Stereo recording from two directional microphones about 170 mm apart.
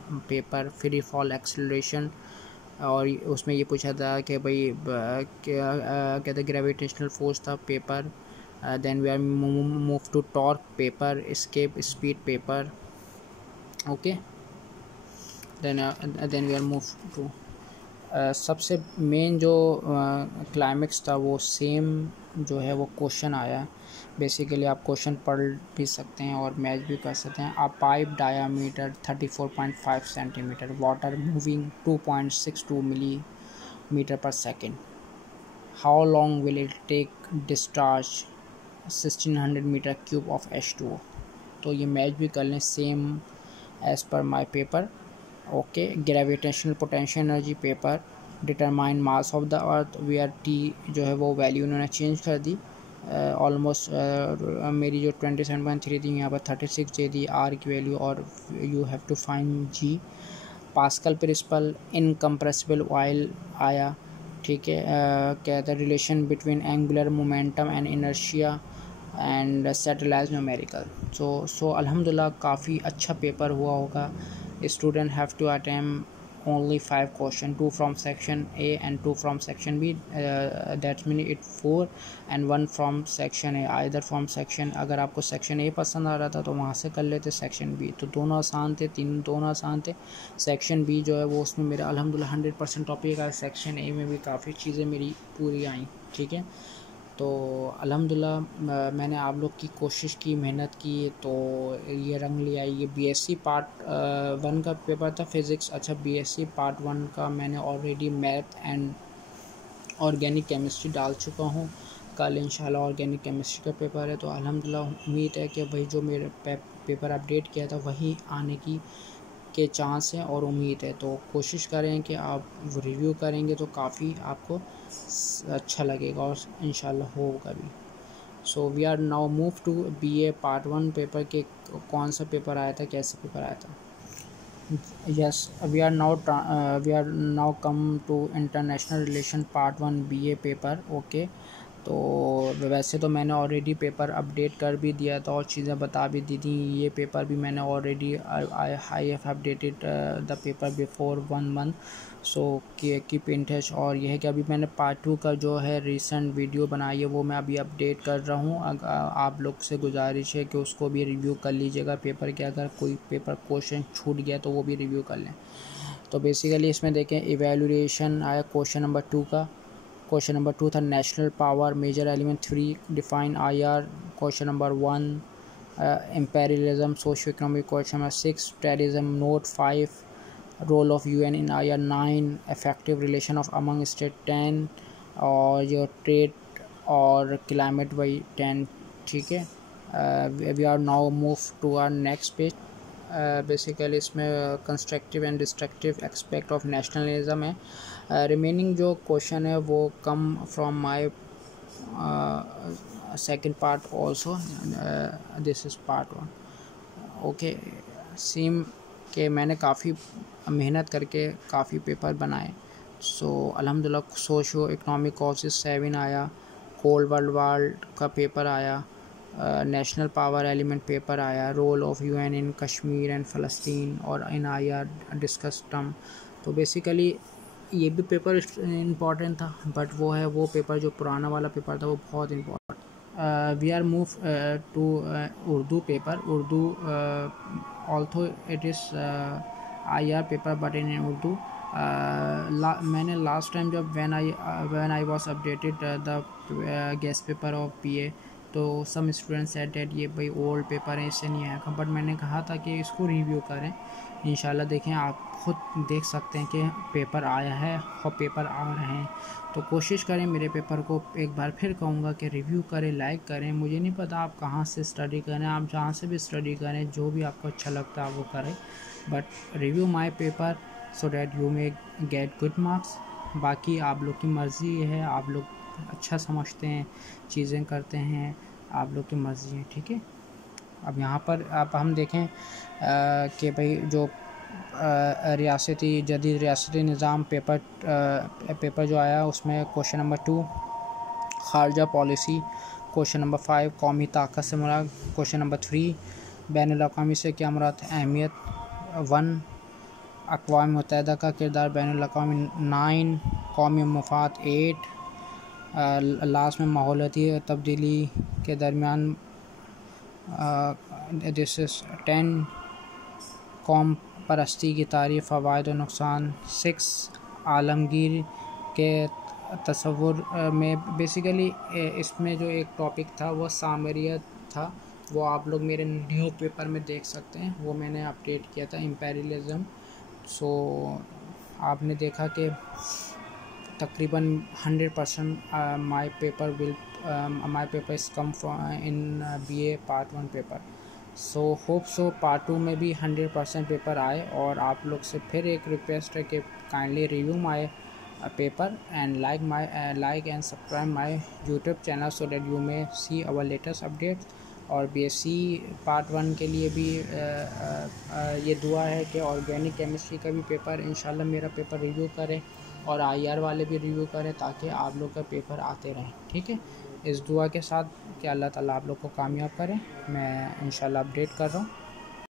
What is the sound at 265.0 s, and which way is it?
Speech, 10° left (ahead or behind).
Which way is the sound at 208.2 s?
Centre (ahead or behind).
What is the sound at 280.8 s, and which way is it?
Speech, 20° left (ahead or behind).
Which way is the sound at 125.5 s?
25° left (ahead or behind).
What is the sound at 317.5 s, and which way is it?
Speech, 20° left (ahead or behind).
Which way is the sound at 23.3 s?
25° left (ahead or behind).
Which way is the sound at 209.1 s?
30° left (ahead or behind).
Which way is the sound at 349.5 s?
25° left (ahead or behind).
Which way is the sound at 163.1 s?
20° left (ahead or behind).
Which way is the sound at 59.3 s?
20° left (ahead or behind).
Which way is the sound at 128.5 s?
25° left (ahead or behind).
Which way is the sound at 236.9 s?
10° left (ahead or behind).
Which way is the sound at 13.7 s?
20° left (ahead or behind).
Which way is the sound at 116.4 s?
25° left (ahead or behind).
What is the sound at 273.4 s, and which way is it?
Speech, 10° left (ahead or behind).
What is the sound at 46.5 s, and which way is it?
Speech, 25° left (ahead or behind).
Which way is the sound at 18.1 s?
20° left (ahead or behind).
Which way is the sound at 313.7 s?
25° left (ahead or behind).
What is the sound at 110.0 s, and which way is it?
Speech, 20° left (ahead or behind).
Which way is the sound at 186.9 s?
30° left (ahead or behind).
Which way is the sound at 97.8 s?
25° left (ahead or behind).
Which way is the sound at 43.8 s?
25° left (ahead or behind).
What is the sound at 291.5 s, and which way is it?
Speech, 20° left (ahead or behind).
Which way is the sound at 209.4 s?
25° left (ahead or behind).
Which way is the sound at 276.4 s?
10° left (ahead or behind).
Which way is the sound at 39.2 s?
15° left (ahead or behind).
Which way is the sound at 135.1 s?
20° left (ahead or behind).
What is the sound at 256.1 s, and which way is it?
Speech, 10° left (ahead or behind).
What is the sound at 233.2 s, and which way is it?
Speech, 15° left (ahead or behind).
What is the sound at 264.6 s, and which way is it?
Speech, 15° right (ahead or behind).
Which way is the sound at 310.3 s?
20° left (ahead or behind).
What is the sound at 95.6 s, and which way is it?
Speech, 25° left (ahead or behind).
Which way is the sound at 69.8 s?
25° left (ahead or behind).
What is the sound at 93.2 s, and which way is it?
Speech, 20° left (ahead or behind).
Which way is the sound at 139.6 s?
20° left (ahead or behind).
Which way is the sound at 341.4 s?
20° left (ahead or behind).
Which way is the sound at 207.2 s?
30° left (ahead or behind).